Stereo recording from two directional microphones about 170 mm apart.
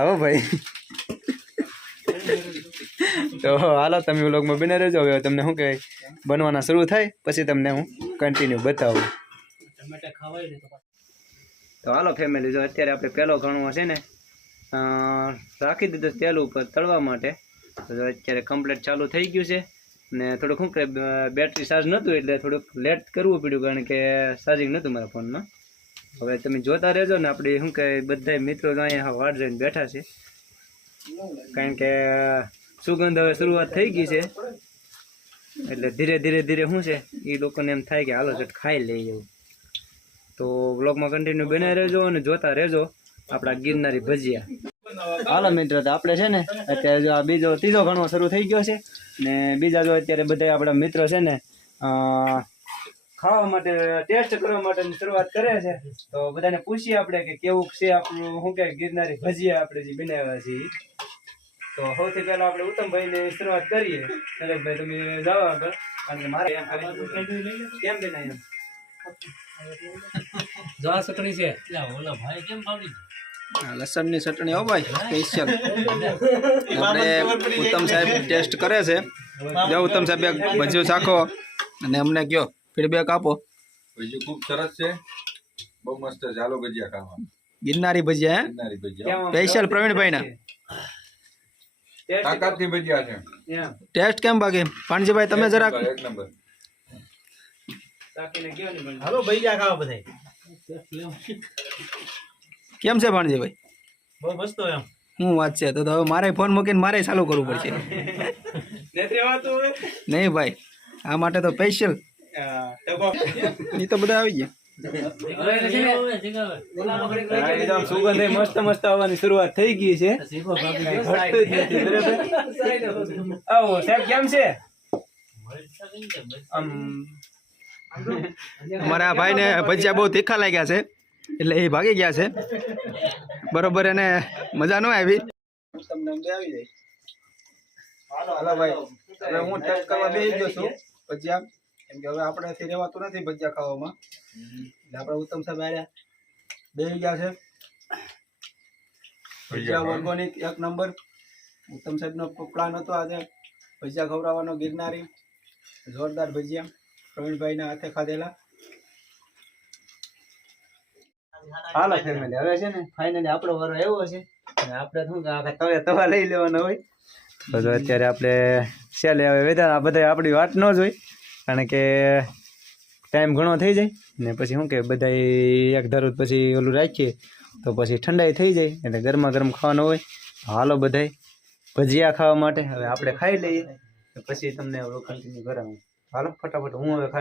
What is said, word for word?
હો ભાઈ તો હાલો તમે વ્લોગમાં બને રહેજો હવે તમને શું કહેવાય બનવાના શરૂ થાય પછી તમને હું કન્ટિન્યુ બતાવું તો હાલો ફેમિલી જો અત્યારે આપણે પહેલો ઘણો છે ને રાખી દીધો તેલ ઉપર તળવા માટે તો અત્યારે કમ્પ્લીટ ચાલુ થઈ ગયું છે ને થોડુંક શું કે બેટરી ચાર્જ નહોતું એટલે થોડુંક લેટ કરવું પડ્યું કારણ કે ચાર્જિંગ નહોતું મારા ફોનમાં હવે તમે જોતા રહેજો ને આપણે શું કહે બધા મિત્રો અહીંયા વાટ જોઈને બેઠા છે કારણ કે સુગંધ હવે શરૂઆત થઈ ગઈ છે એટલે ધીરે ધીરે ધીરે શું છે એ લોકોને એમ થાય કે હાલો ચટ ખાઈ લઈ જવું તો વ્લોગમાં કન્ટિન્યુ બનાવી રહેજો અને જોતા રહેજો આપણા ગિરનારી ભજીયા હાલો મિત્રો તો આપણે છે ને અત્યારે જો આ બીજો ત્રીજો ઘણો શરૂ થઈ ગયો છે ને બીજા જો અત્યારે બધા આપણા મિત્રો છે ને ખાવા માટે ટેસ્ટ કરવા માટેની શરૂઆત કરે છે તો બધાને પૂછીએ આપણે કે કેવું છે આપણું શું કે ગિરનારી ભજીયા આપણે જે બનાવ્યા છીએ તો સૌથી પહેલા આપણે ઉત્તમભાઈને શરૂઆત કરીએ નરેશભાઈ તમે જાઓ આગળ કારણ કે મારે કેમ બનાવી જો ચટણી છે ઓલા ભાઈ કેમ ખાવી લસણની ચટણી હો ભાઈ સ્પેશિયલ આપણે ઉત્તમ સાહેબ ટેસ્ટ કરે છે જો ઉત્તમ સાહેબ એક ભજીયું ચાખો અને અમને કયો ફીડબેક આપો ભજીયું ખૂબ સરસ છે બહુ મસ્ત છે હાલો ભજીયા ખાવા ગિરનારી ભજીયા ગિરનારી ભજીયા સ્પેશિયલ પ્રવીણભાઈ ના તાકાતની ભજીયા છે ટેસ્ટ કેમ બાકી પાણજીભાઈ તમે જરાક એક નંબર તાકીને કયો ને હાલો ભજીયા ખાવા બધાય કેમ છે ભાણજીભાઈ બહુ મસ્ત એમ હું વાત છે તો હવે મારે ફોન મૂકીને મારે ચાલુ કરવું પડશે નહીં ભાઈ આ માટે તો સ્પેશિયલ એ તો બધા આવી ગયા સુગંધ મસ્ત મસ્ત આવવાની શરૂઆત થઈ ગઈ છે આવો સાહેબ કેમ છે અમારા ભાઈ ને ભજીયા બહુ તીખા લાગ્યા છે એટલે એ ભાગી ગયા છે બરોબર એને મજા ન આવી તમને આવી જાય હાલો હાલો ભાઈ હવે હું ટેસ્ટ કરવા બેસી ગયો છું ભજીયા કેમ કે હવે આપણેથી રહેવાતું નથી ભજીયા ખાવામાં એટલે આપણે ઉત્તમ સાહેબ આવ્યા બેસી ગયા છે ભજીયા ઓર્ગોનિક એક નંબર ઉત્તમ સાહેબનો પ્લાન હતો આજે ભજીયા ખવડાવવાનો ગિરનારી જોરદાર ભજીયા પ્રવીણભાઈના હાથે ખાધેલા હાલો ફેમિલી હવે છે ને ફાઇનલી આપણો વારો આવ્યો છે અને આપણે શું આખા તવે તવા લઈ લેવાનો હોય તો અત્યારે આપણે ચાલે હવે વેધા આ બધા આપણી વાત ન જોઈ કારણ કે ટાઈમ ઘણો થઈ જાય ને પછી શું કે બધા એક ધારું પછી ઓલું રાખીએ તો પછી ઠંડાઈ થઈ જાય એટલે ગરમા ગરમ ખાવાનું હોય હાલો બધા ભજીયા ખાવા માટે હવે આપણે ખાઈ લઈએ પછી તમને કન્ટિન્યુ કરાવું હાલો ફટાફટ હું હવે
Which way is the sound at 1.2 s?
15° right (ahead or behind).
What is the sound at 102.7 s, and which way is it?
Speech, 5° left (ahead or behind).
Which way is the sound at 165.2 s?
5° right (ahead or behind).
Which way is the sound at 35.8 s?
60° left (ahead or behind).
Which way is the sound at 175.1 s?
35° left (ahead or behind).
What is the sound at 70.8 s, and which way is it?
Speech, 40° right (ahead or behind).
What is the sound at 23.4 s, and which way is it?
Speech, 55° left (ahead or behind).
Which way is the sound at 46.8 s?
30° left (ahead or behind).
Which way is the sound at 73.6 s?
Centre (ahead or behind).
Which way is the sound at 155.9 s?
15° right (ahead or behind).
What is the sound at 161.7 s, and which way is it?
Speech, 5° right (ahead or behind).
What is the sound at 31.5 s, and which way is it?
Speech, 60° left (ahead or behind).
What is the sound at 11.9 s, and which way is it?
Speech, 70° left (ahead or behind).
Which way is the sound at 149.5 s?
10° left (ahead or behind).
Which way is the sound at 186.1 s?
5° right (ahead or behind).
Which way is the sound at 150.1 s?
10° right (ahead or behind).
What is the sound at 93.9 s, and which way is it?
Speech, centre (ahead or behind).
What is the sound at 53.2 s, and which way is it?
A man's voice, 55° left (ahead or behind).